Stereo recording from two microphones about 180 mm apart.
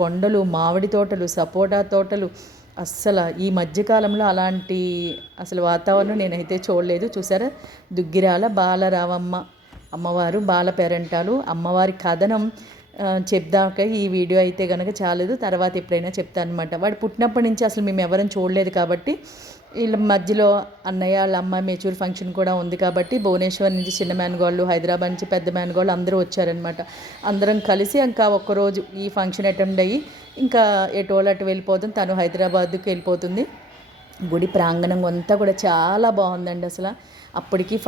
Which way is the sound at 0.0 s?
20° right (ahead or behind).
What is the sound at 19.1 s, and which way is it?
Speech, 20° right (ahead or behind).